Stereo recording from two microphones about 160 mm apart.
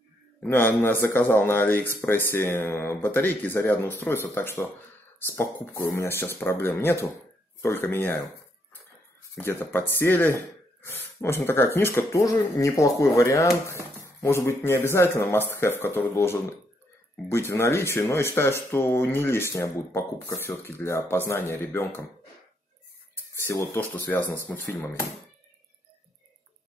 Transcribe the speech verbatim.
Ну, я заказал на Алиэкспрессе батарейки, зарядное устройство, так что с покупкой у меня сейчас проблем нету, только меняю. Где-то подсели. В общем, такая книжка тоже неплохой вариант. Может быть, не обязательно must-have, который должен быть в наличии, но я считаю, что не лишняя будет покупка все-таки для познания ребенком всего то, что связано с мультфильмами.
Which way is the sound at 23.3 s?
15° left (ahead or behind).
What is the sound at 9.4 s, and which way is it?
Speech, 15° left (ahead or behind).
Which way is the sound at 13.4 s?
20° left (ahead or behind).